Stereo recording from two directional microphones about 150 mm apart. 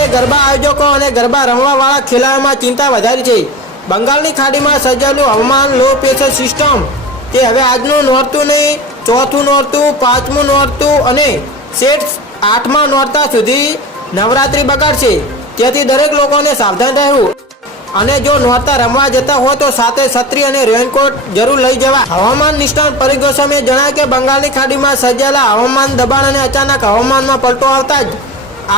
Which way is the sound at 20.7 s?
30° left (ahead or behind).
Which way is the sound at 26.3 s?
20° left (ahead or behind).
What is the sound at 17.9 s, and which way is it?
Speech, 35° left (ahead or behind).